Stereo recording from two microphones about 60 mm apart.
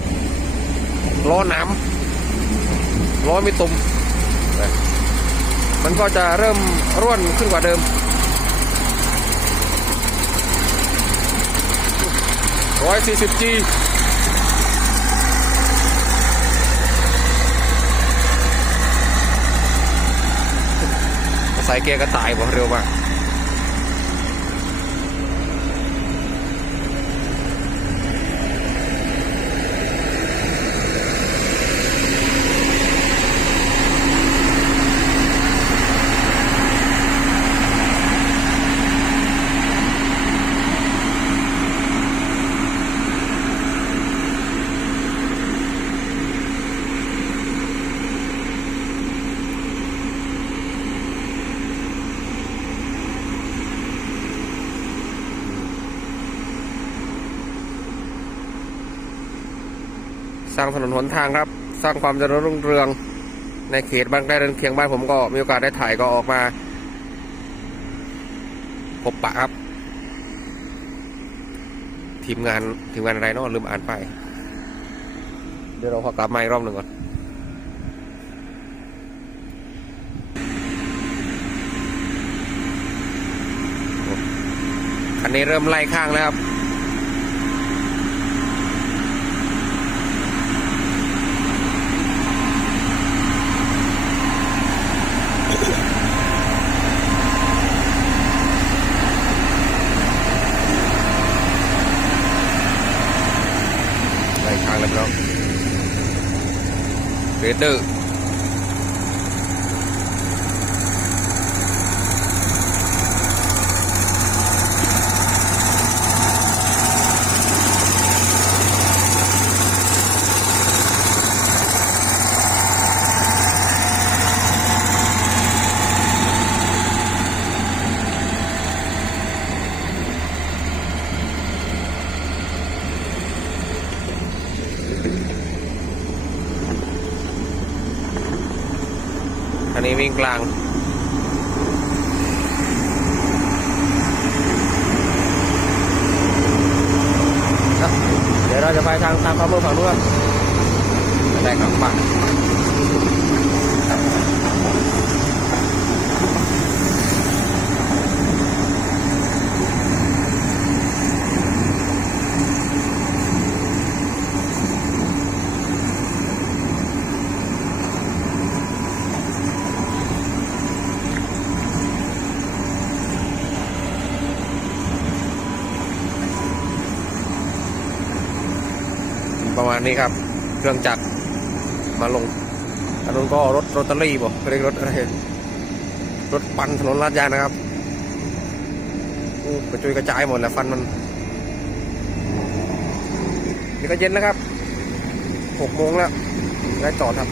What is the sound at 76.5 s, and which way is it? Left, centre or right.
A man's voice, right.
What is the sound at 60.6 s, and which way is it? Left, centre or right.
A man's voice, left.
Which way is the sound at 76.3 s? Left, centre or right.
Right.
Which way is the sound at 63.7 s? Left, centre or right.
Left.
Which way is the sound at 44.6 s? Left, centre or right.
Centre.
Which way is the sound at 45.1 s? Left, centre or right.
Centre.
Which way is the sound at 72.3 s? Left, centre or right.
Centre.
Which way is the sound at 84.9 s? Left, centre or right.
Centre.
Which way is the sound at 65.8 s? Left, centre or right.
Left.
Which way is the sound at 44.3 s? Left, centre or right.
Centre.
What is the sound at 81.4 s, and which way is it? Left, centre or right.
Vehicle, centre.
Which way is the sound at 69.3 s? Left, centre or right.
Centre.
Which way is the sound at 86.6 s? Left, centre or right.
Centre.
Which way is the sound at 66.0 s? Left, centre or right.
Left.